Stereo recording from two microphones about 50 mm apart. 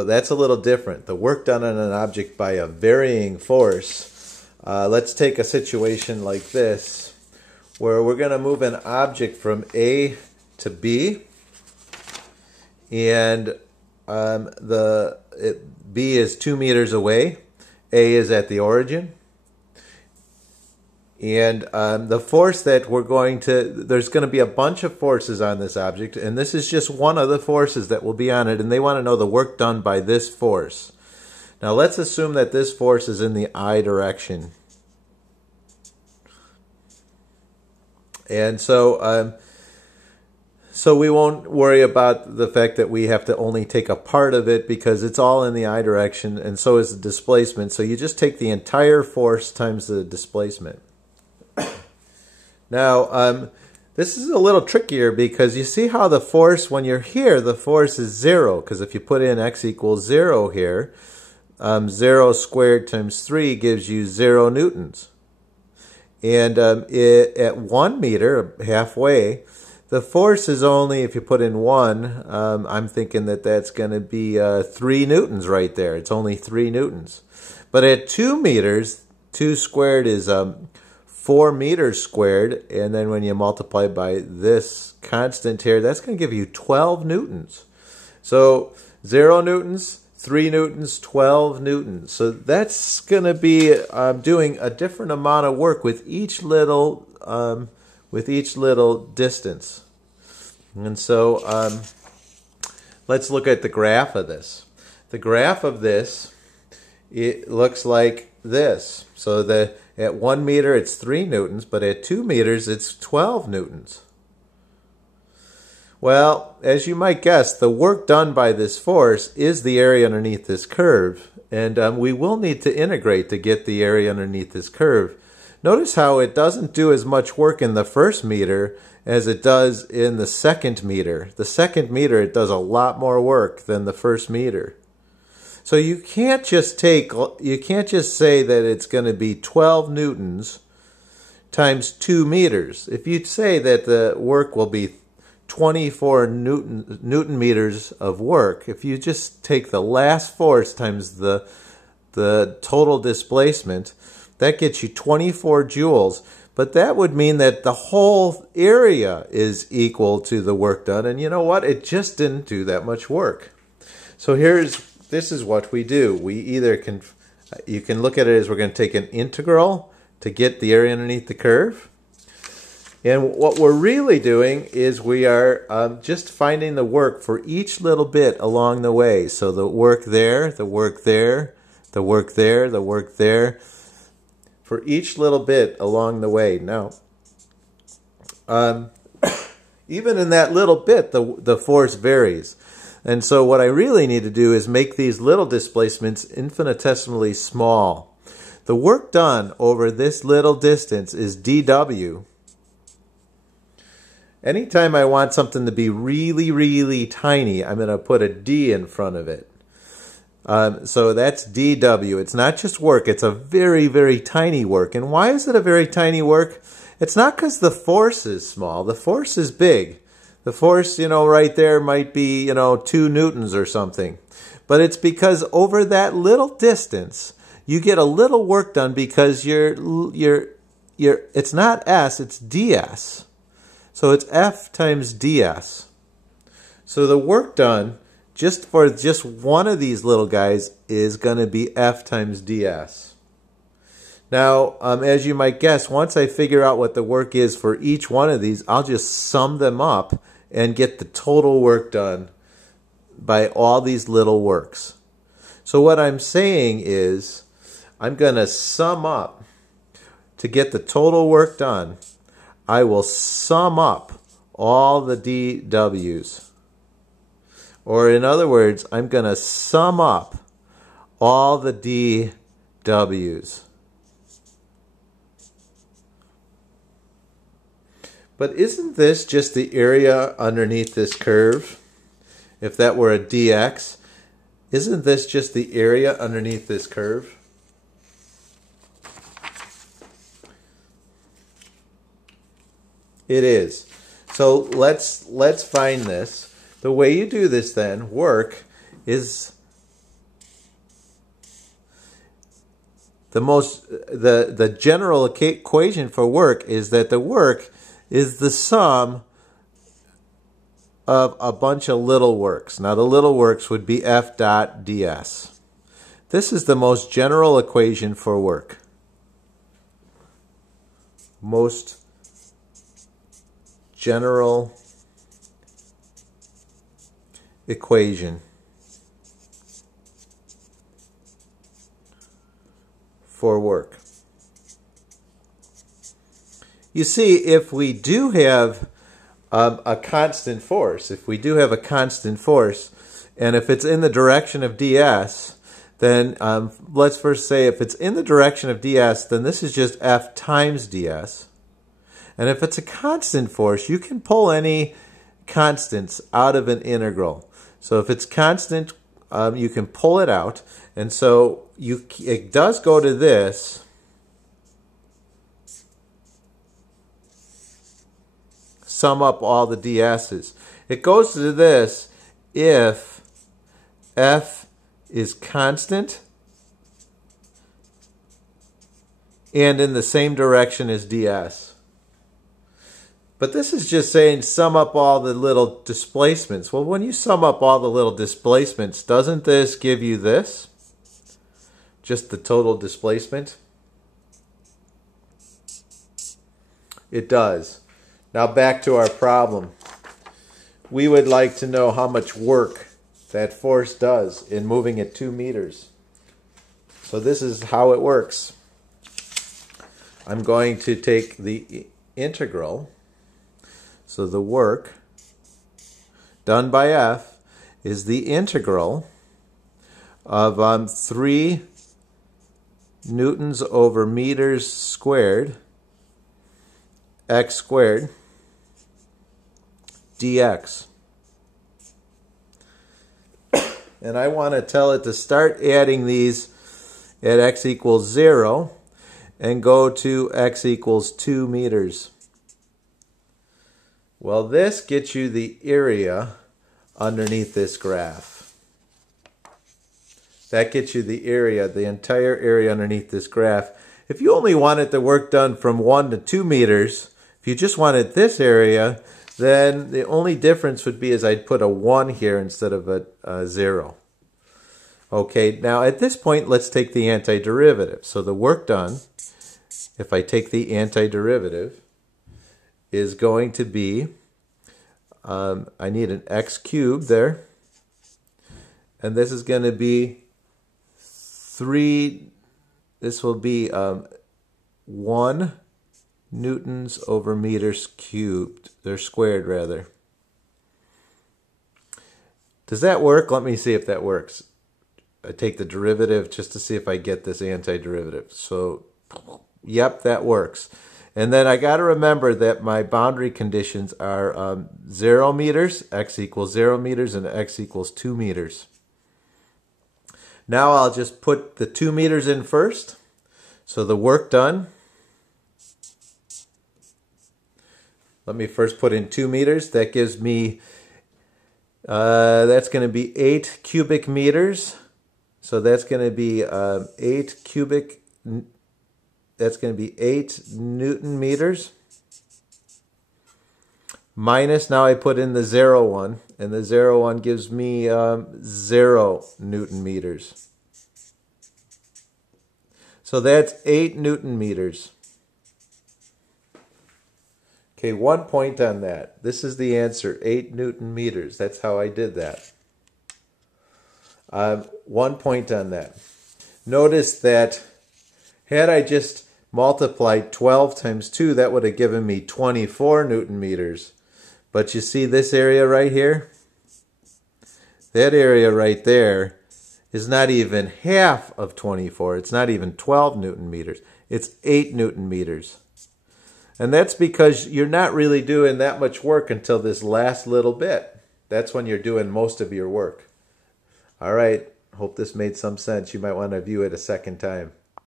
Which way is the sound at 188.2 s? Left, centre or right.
Right.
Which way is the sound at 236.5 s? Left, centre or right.
Right.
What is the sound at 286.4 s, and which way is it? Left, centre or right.
Speech, right.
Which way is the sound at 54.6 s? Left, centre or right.
Right.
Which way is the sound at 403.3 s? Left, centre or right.
Right.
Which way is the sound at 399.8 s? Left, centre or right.
Centre.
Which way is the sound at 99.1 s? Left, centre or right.
Right.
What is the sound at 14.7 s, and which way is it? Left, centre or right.
Speech, right.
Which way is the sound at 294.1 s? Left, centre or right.
Right.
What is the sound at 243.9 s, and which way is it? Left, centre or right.
Speech, right.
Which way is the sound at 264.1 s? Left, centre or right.
Right.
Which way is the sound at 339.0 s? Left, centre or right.
Right.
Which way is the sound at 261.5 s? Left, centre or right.
Right.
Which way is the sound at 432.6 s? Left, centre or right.
Right.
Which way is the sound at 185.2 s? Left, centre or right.
Right.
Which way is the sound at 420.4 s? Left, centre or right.
Right.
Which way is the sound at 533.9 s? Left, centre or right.
Right.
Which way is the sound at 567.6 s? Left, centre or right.
Right.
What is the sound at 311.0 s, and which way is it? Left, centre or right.
A man's voice, right.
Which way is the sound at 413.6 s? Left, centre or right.
Right.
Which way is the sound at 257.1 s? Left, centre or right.
Right.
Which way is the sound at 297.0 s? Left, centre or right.
Right.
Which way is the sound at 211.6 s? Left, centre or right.
Right.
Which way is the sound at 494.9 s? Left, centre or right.
Right.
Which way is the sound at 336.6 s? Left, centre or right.
Right.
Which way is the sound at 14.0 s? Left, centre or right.
Right.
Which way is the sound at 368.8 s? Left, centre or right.
Right.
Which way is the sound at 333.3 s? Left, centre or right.
Right.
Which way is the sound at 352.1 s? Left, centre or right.
Right.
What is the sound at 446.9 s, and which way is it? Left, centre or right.
Speech, right.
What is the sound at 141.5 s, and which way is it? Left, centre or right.
A man's voice, right.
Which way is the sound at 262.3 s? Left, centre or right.
Right.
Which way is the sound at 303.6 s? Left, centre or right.
Right.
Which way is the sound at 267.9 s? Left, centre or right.
Right.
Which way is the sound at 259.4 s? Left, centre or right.
Right.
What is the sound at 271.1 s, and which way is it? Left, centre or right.
Speech, right.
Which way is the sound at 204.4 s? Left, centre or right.
Right.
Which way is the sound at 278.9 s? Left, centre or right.
Right.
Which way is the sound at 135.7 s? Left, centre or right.
Right.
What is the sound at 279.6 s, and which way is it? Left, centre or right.
Speech, right.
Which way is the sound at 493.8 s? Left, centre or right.
Right.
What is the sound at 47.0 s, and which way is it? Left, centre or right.
Speech, right.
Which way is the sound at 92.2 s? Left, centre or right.
Right.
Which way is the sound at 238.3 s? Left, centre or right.
Right.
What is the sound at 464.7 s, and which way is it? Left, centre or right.
Speech, right.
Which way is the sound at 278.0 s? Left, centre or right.
Right.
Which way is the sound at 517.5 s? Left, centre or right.
Right.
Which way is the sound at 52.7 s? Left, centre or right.
Right.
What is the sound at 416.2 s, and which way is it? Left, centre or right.
Speech, right.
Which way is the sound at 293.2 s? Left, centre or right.
Right.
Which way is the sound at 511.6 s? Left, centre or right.
Right.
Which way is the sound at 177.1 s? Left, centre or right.
Right.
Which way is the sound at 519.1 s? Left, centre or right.
Right.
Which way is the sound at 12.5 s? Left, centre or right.
Right.